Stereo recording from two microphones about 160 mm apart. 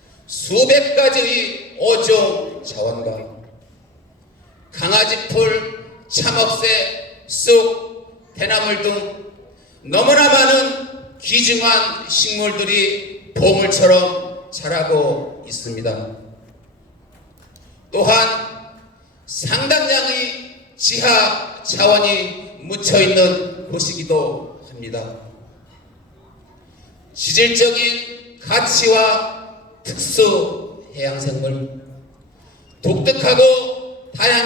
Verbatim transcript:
수백 가지의 어종 자원과 강아지 털, 참업새, 쑥, 대나물 등 너무나 많은 귀중한 식물들이 보물처럼 자라고 있습니다. 또한 상당량의 지하 자원이 묻혀있는 곳이기도 합니다. 지질적인 가치와 특수 해양생물, 독특하고 다양한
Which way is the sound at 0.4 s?
65° left (ahead or behind).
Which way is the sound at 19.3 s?
60° left (ahead or behind).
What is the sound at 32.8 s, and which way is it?
A man's voice, 65° left (ahead or behind).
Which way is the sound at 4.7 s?
65° left (ahead or behind).